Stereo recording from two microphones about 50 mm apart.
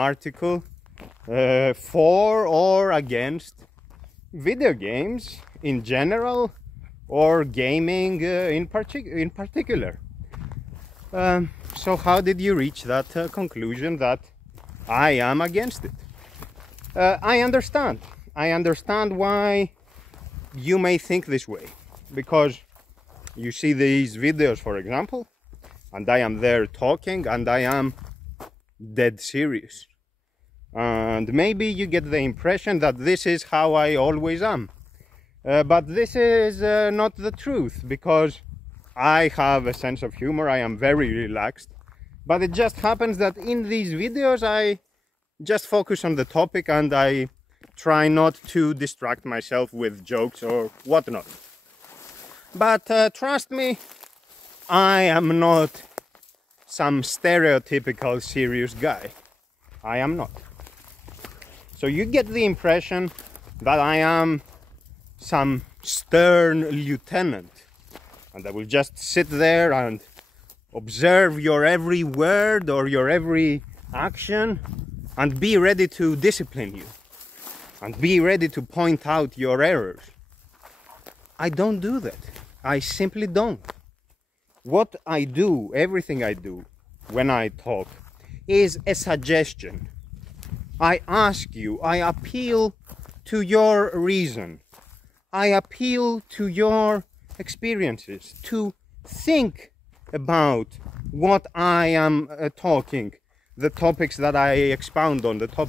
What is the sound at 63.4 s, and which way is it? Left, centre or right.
Speech, centre.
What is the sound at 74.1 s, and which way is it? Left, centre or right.
Speech, right.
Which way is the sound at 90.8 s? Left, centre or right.
Centre.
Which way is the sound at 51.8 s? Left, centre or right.
Left.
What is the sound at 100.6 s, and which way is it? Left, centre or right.
Speech, centre.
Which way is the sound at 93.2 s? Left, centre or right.
Centre.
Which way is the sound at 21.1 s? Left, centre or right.
Centre.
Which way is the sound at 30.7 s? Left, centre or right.
Centre.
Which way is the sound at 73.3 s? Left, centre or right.
Right.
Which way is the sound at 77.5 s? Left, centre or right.
Centre.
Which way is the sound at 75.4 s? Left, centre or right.
Centre.